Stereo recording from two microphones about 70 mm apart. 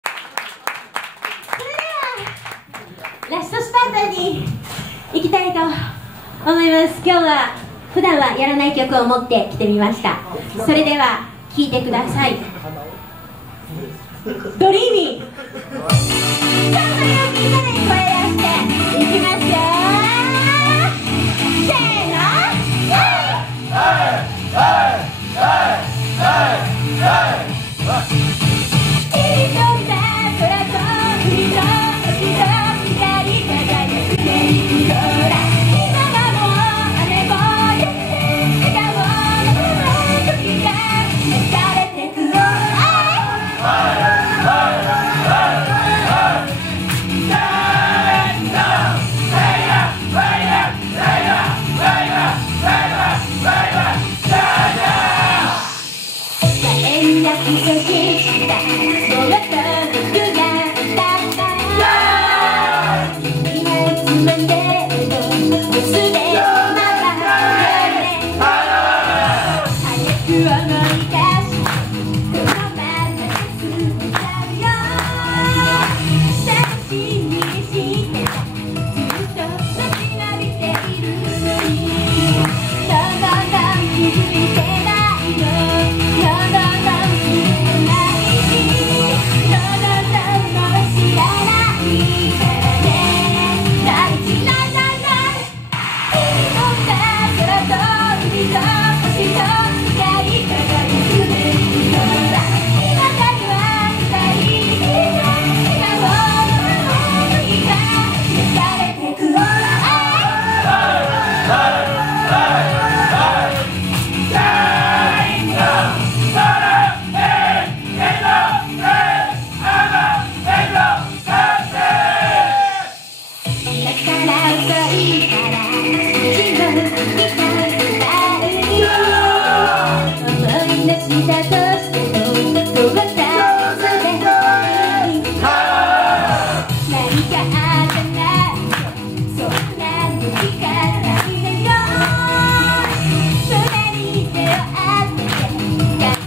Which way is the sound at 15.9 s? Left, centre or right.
Left.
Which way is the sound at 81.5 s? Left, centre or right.
Left.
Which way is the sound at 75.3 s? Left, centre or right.
Left.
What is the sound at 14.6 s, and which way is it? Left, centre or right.
A woman's voice, left.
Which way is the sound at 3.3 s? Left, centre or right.
Left.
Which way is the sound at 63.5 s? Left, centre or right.
Left.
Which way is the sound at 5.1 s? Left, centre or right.
Left.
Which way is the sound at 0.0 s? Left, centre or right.
Right.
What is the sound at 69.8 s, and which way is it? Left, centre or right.
Music, left.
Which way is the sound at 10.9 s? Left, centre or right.
Left.